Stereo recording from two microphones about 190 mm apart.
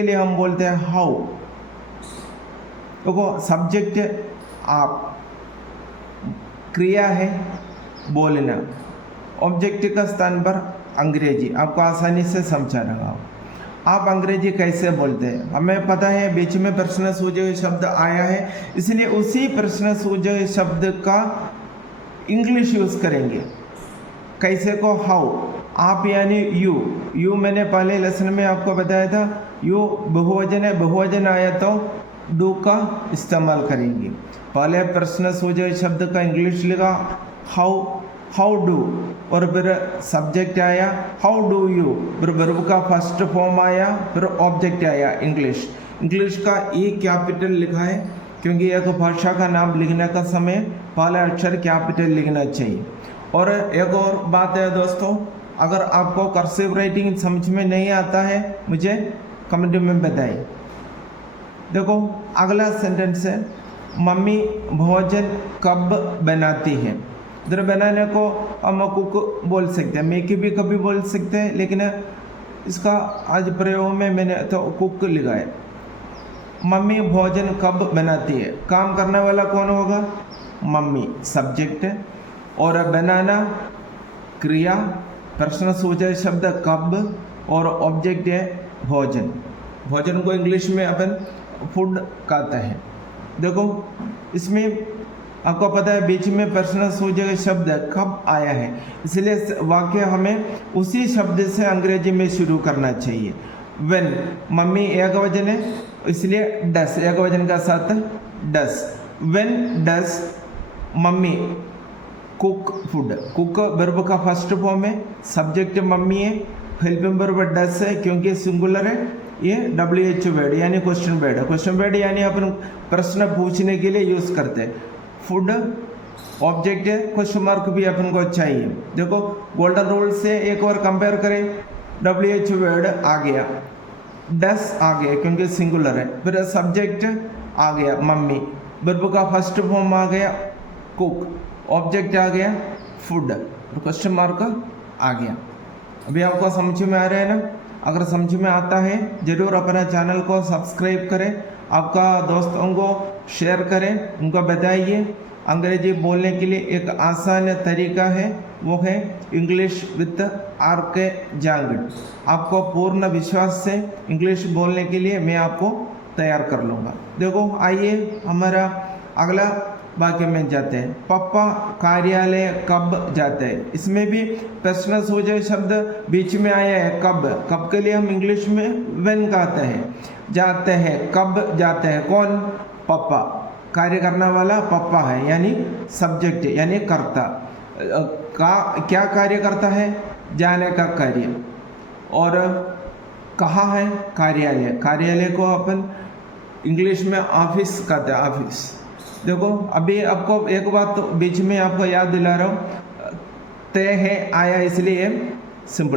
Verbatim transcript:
लिए हम बोलते हैं हाउ। देखो सब्जेक्ट आप, क्रिया है बोलना, ऑब्जेक्ट का स्थान पर अंग्रेजी, आपको आसानी से समझा रहा हूँ। आप अंग्रेजी कैसे बोलते हैं? हमें पता है बीच में प्रश्न सूचक शब्द आया है, इसलिए उसी प्रश्न सूचक शब्द का इंग्लिश यूज़ करेंगे। कैसे को? हाउ। आप यानी यू। यू मैंने पहले लेसन में आपको बताया था, यू बहुवचन है, बहुवचन आया तो डू का इस्तेमाल करेंगे। पहले प्रश्न सूचक शब्द का इंग्लिश लिखा हाउ, हाउ डू, और फिर सब्जेक्ट आया हाउ डू यू, फिर वर्ब का फर्स्ट फॉर्म आया, फिर ऑब्जेक्ट आया इंग्लिश। इंग्लिश का ई कैपिटल लिखा है क्योंकि एक भाषा का नाम लिखने का समय पहला अक्षर कैपिटल लिखना चाहिए। और एक और बात है दोस्तों, अगर आपको कर्सिव राइटिंग समझ में नहीं आता है मुझे कमेंट में बताइए। देखो अगला सेंटेंस है, मम्मी भोजन कब बनाती है। इधर बनाने को हम कुक बोल सकते हैं, मेक भी कभी बोल सकते हैं, लेकिन इसका आज प्रयोग में मैंने तो कुक लिखा है। मम्मी भोजन कब बनाती है, काम करने वाला कौन होगा? मम्मी सब्जेक्ट है, और बनाना क्रिया, प्रश्न सूचक शब्द कब, और ऑब्जेक्ट है भोजन। भोजन को इंग्लिश में अपन फूड कहते हैं। देखो इसमें आपको पता है बीच में प्रश्न सूचक शब्द कब आया है, इसलिए वाक्य हमें उसी शब्द से अंग्रेजी में शुरू करना चाहिए। व्हेन, मम्मी एक वचन है इसलिए डस, एक वचन का साथ डस। When does mummy cook food. Cook verb का फर्स्ट फॉर्म है, सब्जेक्ट मम्मी है, हेल्पिंग वर्ब डस है क्योंकि सिंगुलर है, ये डब्ल्यू एच वर्ड यानी क्वेश्चन वर्ड है। क्वेश्चन वर्ड यानी अपन प्रश्न पूछने के लिए यूज़ करते हैं। फूड ऑब्जेक्ट है, क्वेश्चन मार्क भी अपन को चाहिए। देखो गोल्डन रूल से एक और कंपेयर करें, डब्ल्यू एच वर्ड आ गया, डस आ गया क्योंकि सिंगुलर है, फिर सब्जेक्ट आ गया मम्मी, वर्ब का फर्स्ट फॉर्म आ गया कुक, ऑब्जेक्ट आ गया फूड, और क्वेश्चन मार्क आ गया। अभी आपको समझ में आ रहा है ना? अगर समझ में आता है ज़रूर अपना चैनल को सब्सक्राइब करें, आपका दोस्तों को शेयर करें, उनको बताइए अंग्रेजी बोलने के लिए एक आसान तरीका है, वो है इंग्लिश विद आर के जांगड़। आपको पूर्ण विश्वास से इंग्लिश बोलने के लिए मैं आपको तैयार कर लूँगा। देखो आइए हमारा अगला वाक्य में जाते हैं। पापा कार्यालय कब जाते हैं। इसमें भी प्रश्न सूचक शब्द बीच में आया है कब। कब के लिए हम इंग्लिश में व्हेन कहते हैं। जाते हैं, कब जाते हैं, कौन? पापा। कार्य करने वाला पापा है यानी सब्जेक्ट यानी कर्ता। का क्या कार्य करता है? जाने का कार्य। और कहाँ है? कार्यालय। कार्यालय को अपन इंग्लिश में ऑफिस कहते हैं, ऑफिस। देखो अभी आपको एक बात तो बीच में आपको याद दिला रहा हूँ, तय है आया इसलिए सिंपल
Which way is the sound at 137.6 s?
50° right (ahead or behind).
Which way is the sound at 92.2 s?
50° right (ahead or behind).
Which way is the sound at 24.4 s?
45° right (ahead or behind).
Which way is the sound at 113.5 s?
45° right (ahead or behind).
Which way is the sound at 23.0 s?
50° right (ahead or behind).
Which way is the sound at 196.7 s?
55° right (ahead or behind).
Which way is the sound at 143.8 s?
50° right (ahead or behind).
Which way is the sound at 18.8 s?
45° right (ahead or behind).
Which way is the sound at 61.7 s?
45° right (ahead or behind).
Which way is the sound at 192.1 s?
45° right (ahead or behind).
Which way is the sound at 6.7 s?
50° right (ahead or behind).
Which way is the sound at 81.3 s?
45° right (ahead or behind).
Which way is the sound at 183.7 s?
45° right (ahead or behind).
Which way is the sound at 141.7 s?
50° right (ahead or behind).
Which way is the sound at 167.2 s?
45° right (ahead or behind).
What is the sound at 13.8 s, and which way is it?
A man's voice, 45° right (ahead or behind).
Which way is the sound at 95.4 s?
45° right (ahead or behind).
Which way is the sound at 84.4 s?
45° right (ahead or behind).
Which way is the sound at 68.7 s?
45° right (ahead or behind).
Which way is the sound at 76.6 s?
45° right (ahead or behind).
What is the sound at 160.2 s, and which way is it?
A man's voice, 50° right (ahead or behind).